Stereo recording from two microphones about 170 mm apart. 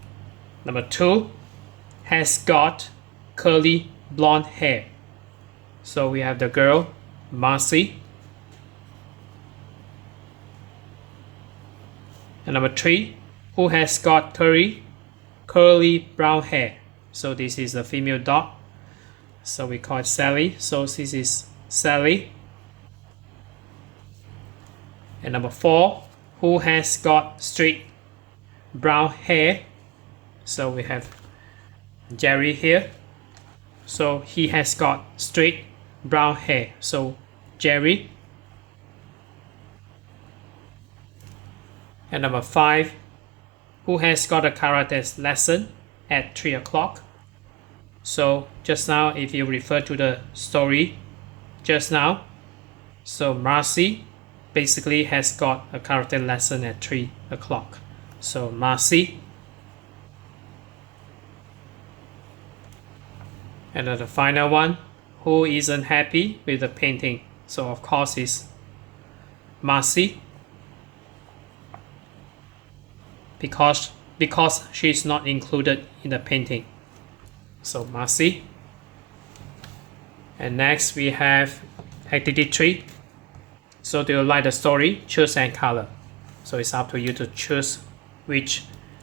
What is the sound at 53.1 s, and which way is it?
Speech, 10° right (ahead or behind).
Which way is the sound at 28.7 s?
10° right (ahead or behind).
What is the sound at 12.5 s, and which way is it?
Speech, 20° right (ahead or behind).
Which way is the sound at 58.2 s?
25° right (ahead or behind).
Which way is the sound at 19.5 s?
25° right (ahead or behind).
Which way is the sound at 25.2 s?
10° right (ahead or behind).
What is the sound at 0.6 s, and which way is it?
Speech, 10° right (ahead or behind).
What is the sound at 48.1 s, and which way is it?
Speech, 20° right (ahead or behind).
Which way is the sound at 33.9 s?
10° right (ahead or behind).